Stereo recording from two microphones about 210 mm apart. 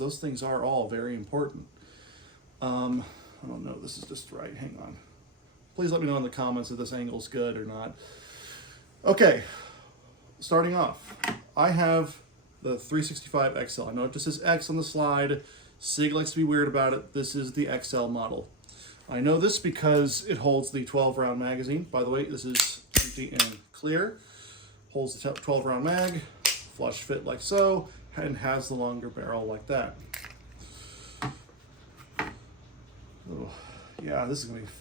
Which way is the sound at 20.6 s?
25° right (ahead or behind).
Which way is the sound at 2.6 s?
25° right (ahead or behind).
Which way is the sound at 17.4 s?
25° right (ahead or behind).